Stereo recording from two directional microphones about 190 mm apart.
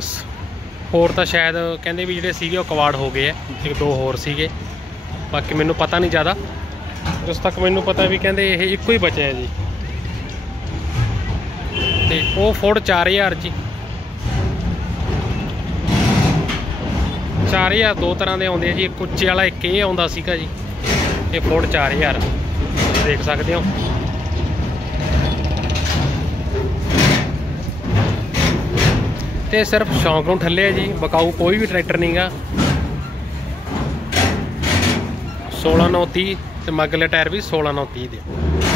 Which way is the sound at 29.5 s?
5° right (ahead or behind).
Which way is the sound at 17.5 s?
5° right (ahead or behind).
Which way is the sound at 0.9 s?
5° right (ahead or behind).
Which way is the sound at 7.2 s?
15° right (ahead or behind).